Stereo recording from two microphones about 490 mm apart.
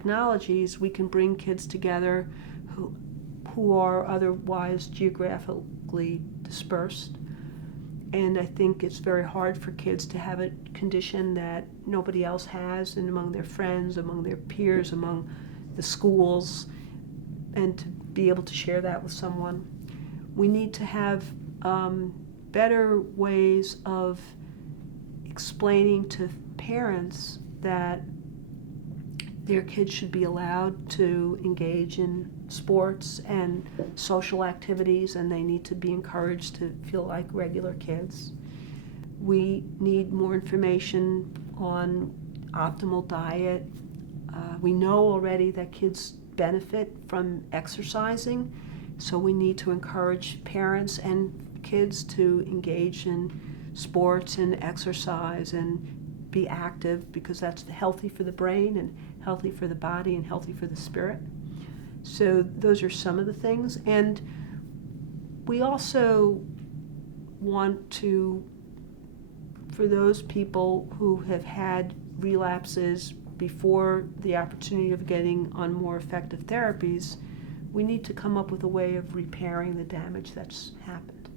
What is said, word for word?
technologies, we can bring kids together who, who are otherwise geographically dispersed. And I think it's very hard for kids to have a condition that nobody else has, and among their friends, among their peers, among the schools, and to be able to share that with someone. We need to have um, better ways of explaining to parents that their kids should be allowed to engage in sports and social activities, and they need to be encouraged to feel like regular kids. We need more information on optimal diet. Uh, we know already that kids benefit from exercising, so we need to encourage parents and kids to engage in sports and exercise and be active, because that's healthy for the brain and healthy for the body and healthy for the spirit. So those are some of the things. And we also want to, for those people who have had relapses before the opportunity of getting on more effective therapies, we need to come up with a way of repairing the damage that's happened.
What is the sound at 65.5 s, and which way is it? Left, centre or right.
A woman's voice, left.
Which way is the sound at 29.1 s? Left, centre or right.
Left.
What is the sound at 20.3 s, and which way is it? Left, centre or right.
Speech, left.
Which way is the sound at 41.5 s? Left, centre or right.
Left.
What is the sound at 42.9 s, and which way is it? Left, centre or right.
Speech, left.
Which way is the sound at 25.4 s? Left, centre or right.
Left.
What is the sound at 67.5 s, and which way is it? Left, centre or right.
A woman's voice, left.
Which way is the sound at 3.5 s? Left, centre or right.
Left.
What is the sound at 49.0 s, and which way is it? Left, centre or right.
Speech, left.